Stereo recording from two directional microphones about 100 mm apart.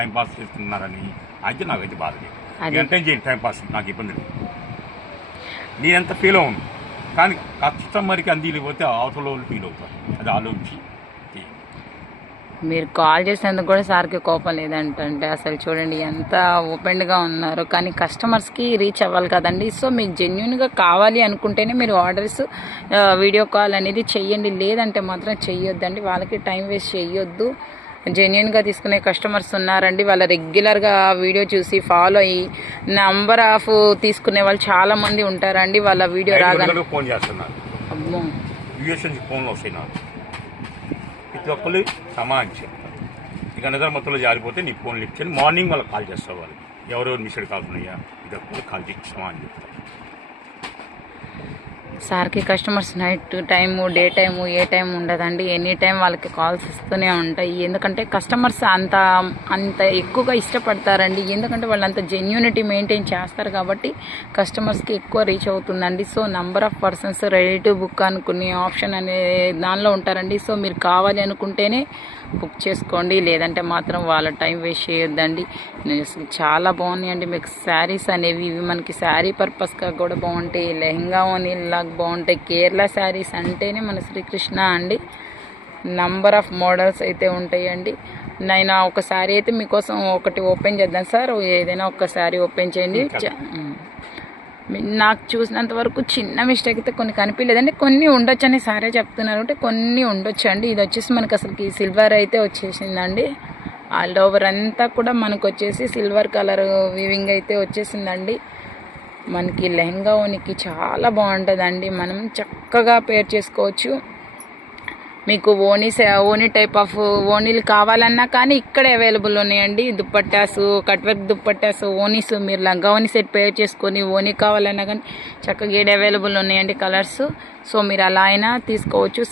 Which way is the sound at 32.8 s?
25° right (ahead or behind).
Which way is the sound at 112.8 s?
50° right (ahead or behind).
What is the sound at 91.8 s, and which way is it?
Speech, 15° right (ahead or behind).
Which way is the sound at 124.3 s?
45° right (ahead or behind).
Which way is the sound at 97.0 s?
30° right (ahead or behind).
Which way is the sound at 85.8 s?
40° right (ahead or behind).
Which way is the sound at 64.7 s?
30° right (ahead or behind).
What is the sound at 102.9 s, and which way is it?
Speech, 20° right (ahead or behind).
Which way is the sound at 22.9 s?
20° right (ahead or behind).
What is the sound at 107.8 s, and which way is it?
Speech, 35° right (ahead or behind).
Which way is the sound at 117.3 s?
30° right (ahead or behind).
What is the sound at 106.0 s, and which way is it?
Speech, 25° right (ahead or behind).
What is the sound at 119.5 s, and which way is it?
Speech, 65° right (ahead or behind).